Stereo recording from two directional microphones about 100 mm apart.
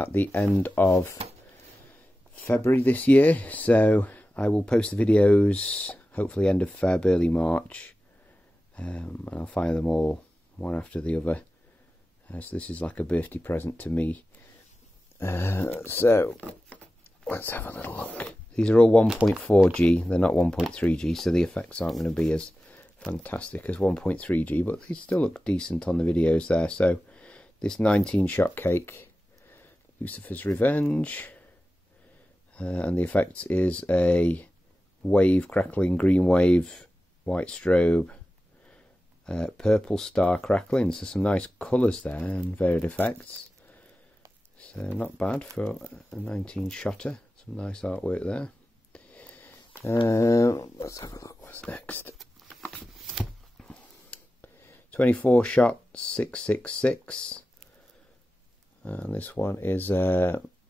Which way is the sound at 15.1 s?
25° left (ahead or behind).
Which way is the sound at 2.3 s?
20° left (ahead or behind).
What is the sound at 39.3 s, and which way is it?
Speech, 5° left (ahead or behind).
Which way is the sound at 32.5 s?
10° left (ahead or behind).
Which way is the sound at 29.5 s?
15° left (ahead or behind).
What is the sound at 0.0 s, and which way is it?
Speech, 15° left (ahead or behind).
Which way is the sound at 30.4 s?
20° left (ahead or behind).